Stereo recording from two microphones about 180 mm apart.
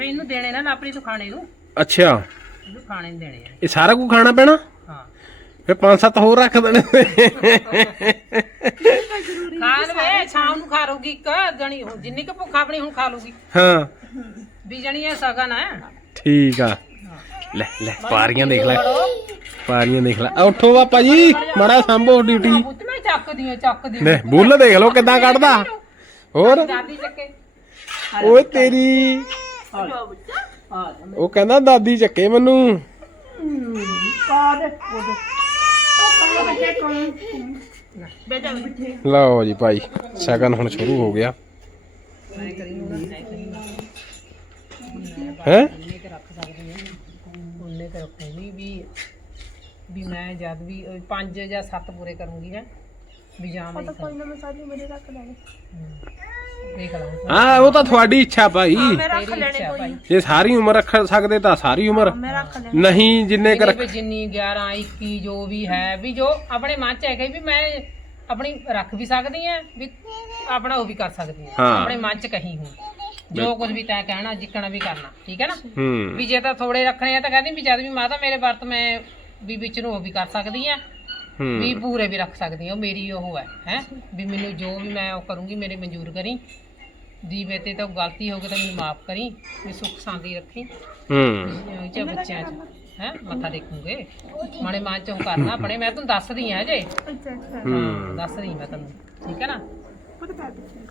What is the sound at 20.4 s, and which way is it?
A man's voice, 35° right (ahead or behind).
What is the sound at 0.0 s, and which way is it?
Speech, 10° right (ahead or behind).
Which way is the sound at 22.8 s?
5° left (ahead or behind).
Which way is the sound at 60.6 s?
Centre (ahead or behind).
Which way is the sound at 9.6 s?
5° left (ahead or behind).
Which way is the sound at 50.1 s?
5° left (ahead or behind).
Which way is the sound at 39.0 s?
10° right (ahead or behind).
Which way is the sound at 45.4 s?
5° right (ahead or behind).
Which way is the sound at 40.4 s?
Centre (ahead or behind).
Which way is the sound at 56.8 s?
5° left (ahead or behind).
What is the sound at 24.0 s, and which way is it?
Speech, 10° right (ahead or behind).